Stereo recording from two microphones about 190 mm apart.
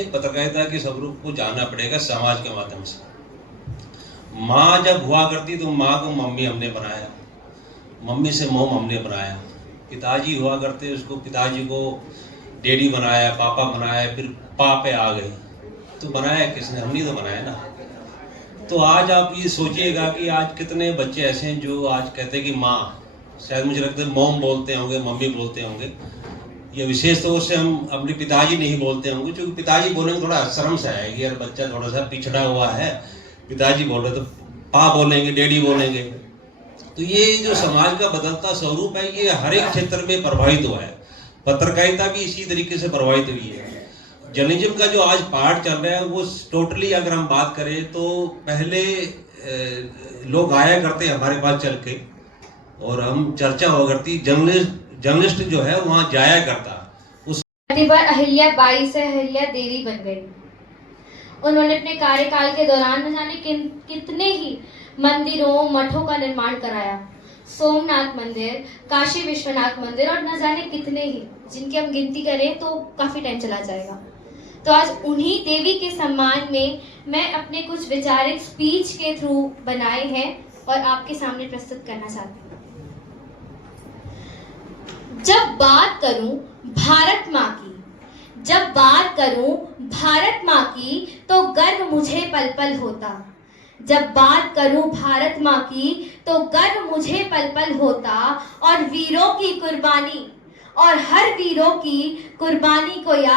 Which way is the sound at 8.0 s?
50° right (ahead or behind).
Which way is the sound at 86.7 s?
35° left (ahead or behind).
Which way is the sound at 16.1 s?
50° right (ahead or behind).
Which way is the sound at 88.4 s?
35° left (ahead or behind).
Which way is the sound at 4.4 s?
50° right (ahead or behind).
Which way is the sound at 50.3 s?
50° right (ahead or behind).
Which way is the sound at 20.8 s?
50° right (ahead or behind).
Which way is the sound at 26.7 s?
50° right (ahead or behind).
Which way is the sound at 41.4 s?
50° right (ahead or behind).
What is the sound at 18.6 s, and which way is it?
A man's voice, 50° right (ahead or behind).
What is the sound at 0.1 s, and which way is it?
A man's voice, 50° right (ahead or behind).